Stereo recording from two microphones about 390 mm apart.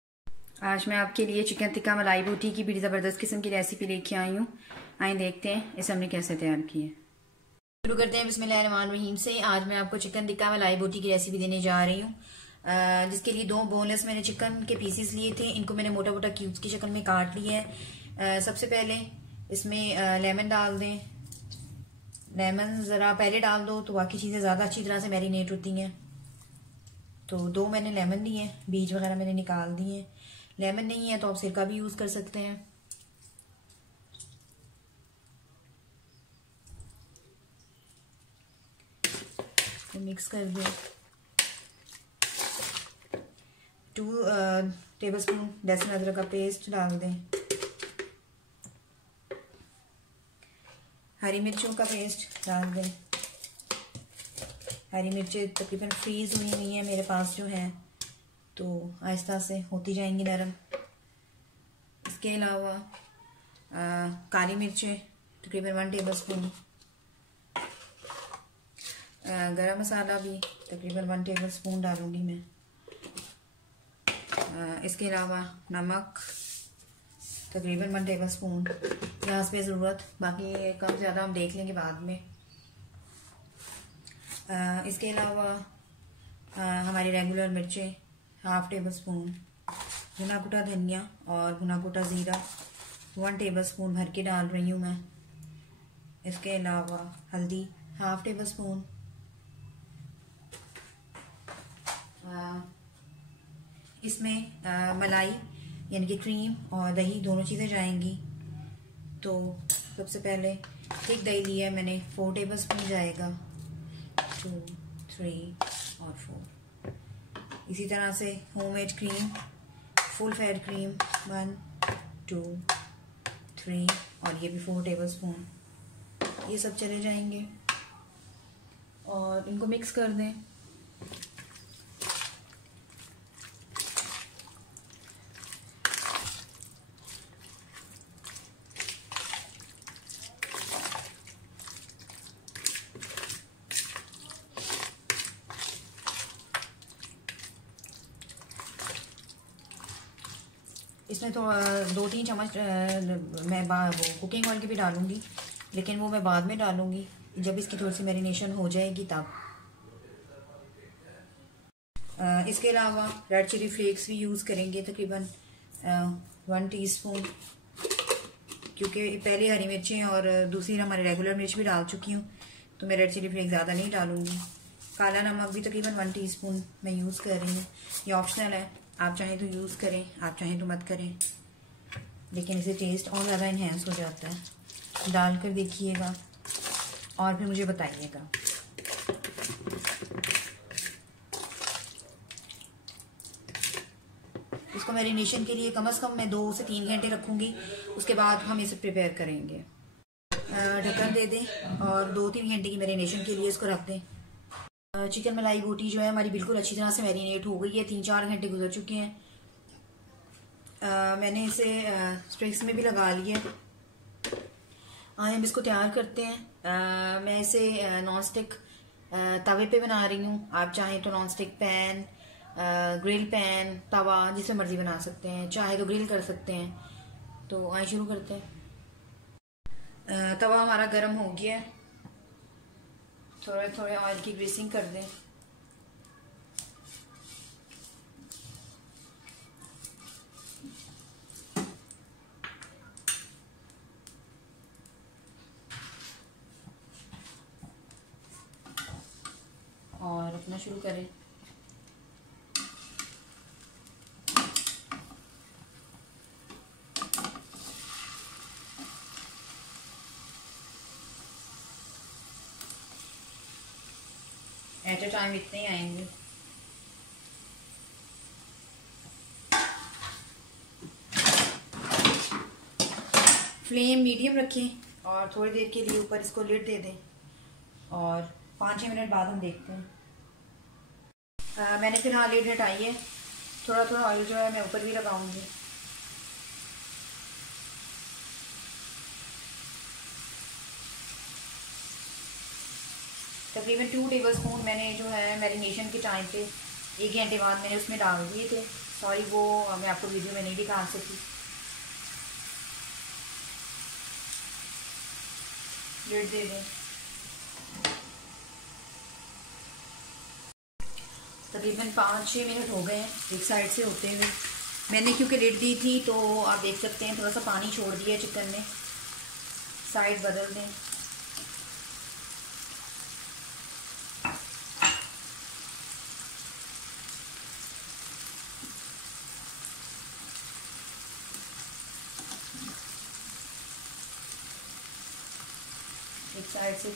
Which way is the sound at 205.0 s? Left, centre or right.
Centre.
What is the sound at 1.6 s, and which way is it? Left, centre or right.
A woman's voice, centre.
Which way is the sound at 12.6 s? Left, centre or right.
Centre.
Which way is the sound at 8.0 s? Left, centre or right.
Centre.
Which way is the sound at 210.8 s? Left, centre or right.
Centre.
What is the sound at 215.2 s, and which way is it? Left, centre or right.
Speech, centre.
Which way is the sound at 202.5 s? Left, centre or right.
Centre.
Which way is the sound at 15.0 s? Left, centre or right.
Centre.